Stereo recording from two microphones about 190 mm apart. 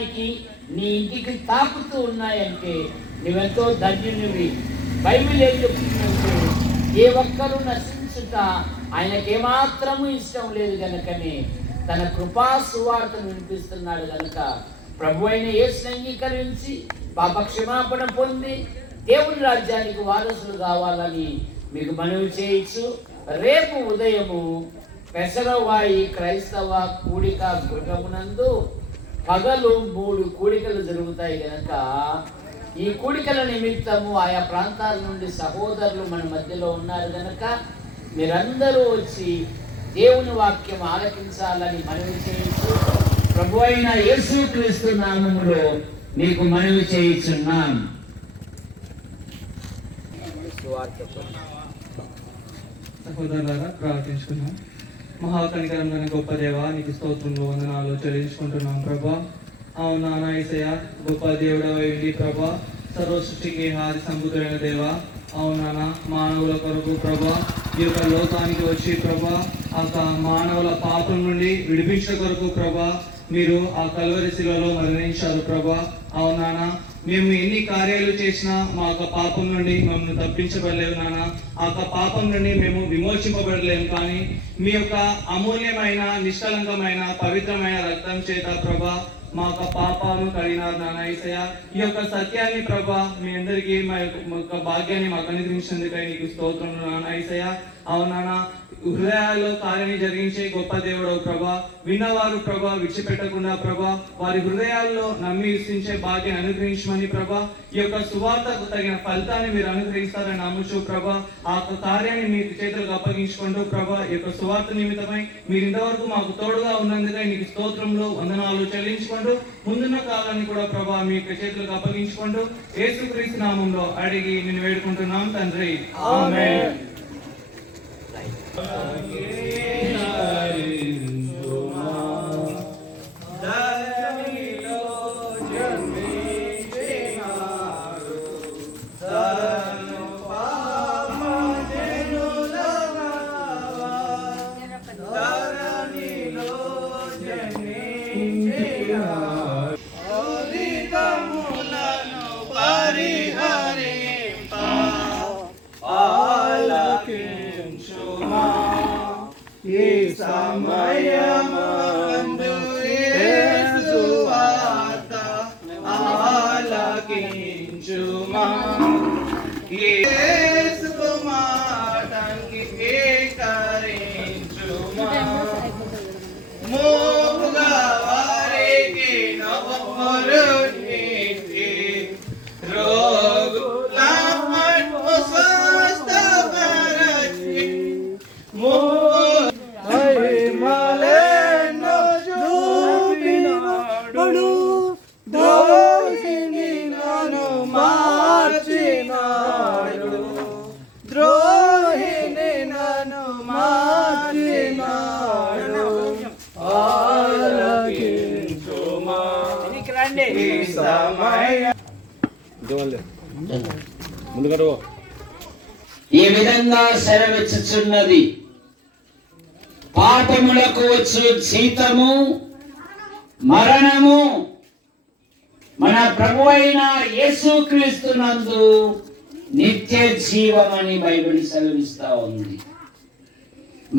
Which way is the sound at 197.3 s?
25° left (ahead or behind).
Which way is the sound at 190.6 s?
10° left (ahead or behind).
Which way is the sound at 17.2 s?
65° left (ahead or behind).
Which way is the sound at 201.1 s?
20° left (ahead or behind).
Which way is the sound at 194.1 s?
15° right (ahead or behind).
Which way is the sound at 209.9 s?
5° right (ahead or behind).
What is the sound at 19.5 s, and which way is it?
Speech, 60° left (ahead or behind).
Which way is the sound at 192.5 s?
Centre (ahead or behind).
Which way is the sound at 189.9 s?
5° right (ahead or behind).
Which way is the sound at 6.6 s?
35° right (ahead or behind).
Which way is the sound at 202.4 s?
5° left (ahead or behind).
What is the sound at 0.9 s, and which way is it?
Speech, 60° left (ahead or behind).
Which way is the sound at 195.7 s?
15° left (ahead or behind).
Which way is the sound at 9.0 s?
65° left (ahead or behind).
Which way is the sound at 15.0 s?
65° left (ahead or behind).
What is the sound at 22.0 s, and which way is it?
Speech, 65° left (ahead or behind).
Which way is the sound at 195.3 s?
35° right (ahead or behind).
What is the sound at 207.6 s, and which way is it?
A capella, 5° left (ahead or behind).